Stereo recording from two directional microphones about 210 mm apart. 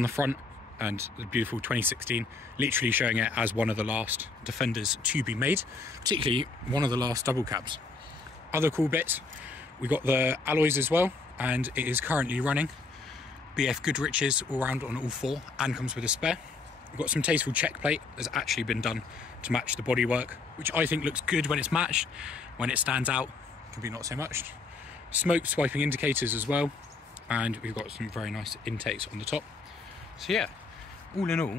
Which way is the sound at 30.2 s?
Centre (ahead or behind).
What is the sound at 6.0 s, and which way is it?
Speech, 25° right (ahead or behind).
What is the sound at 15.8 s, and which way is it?
Speech, 5° right (ahead or behind).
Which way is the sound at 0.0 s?
10° right (ahead or behind).